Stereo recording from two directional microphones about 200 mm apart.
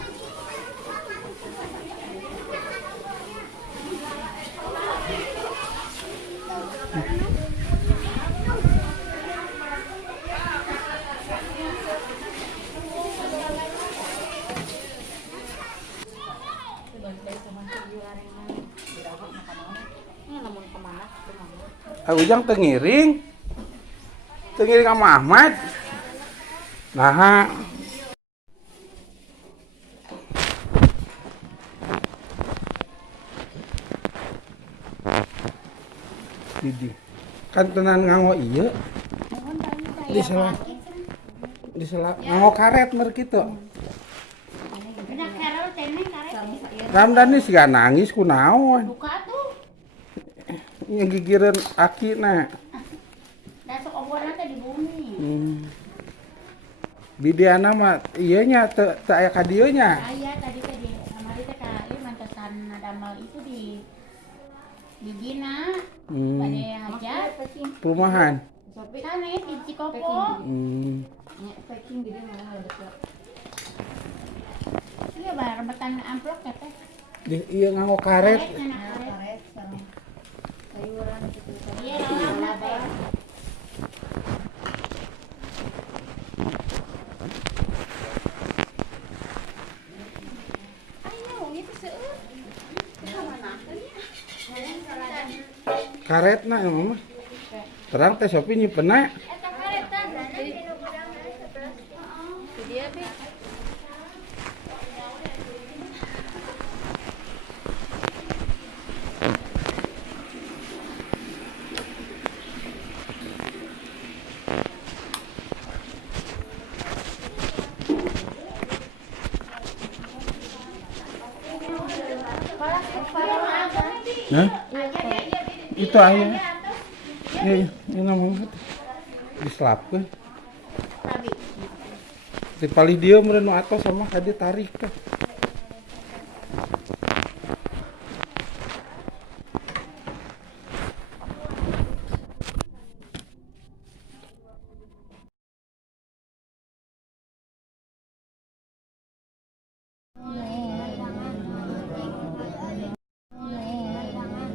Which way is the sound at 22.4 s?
Centre (ahead or behind).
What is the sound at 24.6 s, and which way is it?
A man's voice, 15° left (ahead or behind).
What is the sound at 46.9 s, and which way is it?
Speech, 60° left (ahead or behind).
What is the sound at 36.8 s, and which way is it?
Speech, 60° left (ahead or behind).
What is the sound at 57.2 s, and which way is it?
Speech, 70° left (ahead or behind).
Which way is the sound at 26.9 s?
25° left (ahead or behind).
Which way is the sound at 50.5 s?
65° left (ahead or behind).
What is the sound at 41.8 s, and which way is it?
Speech, 55° left (ahead or behind).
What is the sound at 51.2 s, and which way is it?
Speech, 60° left (ahead or behind).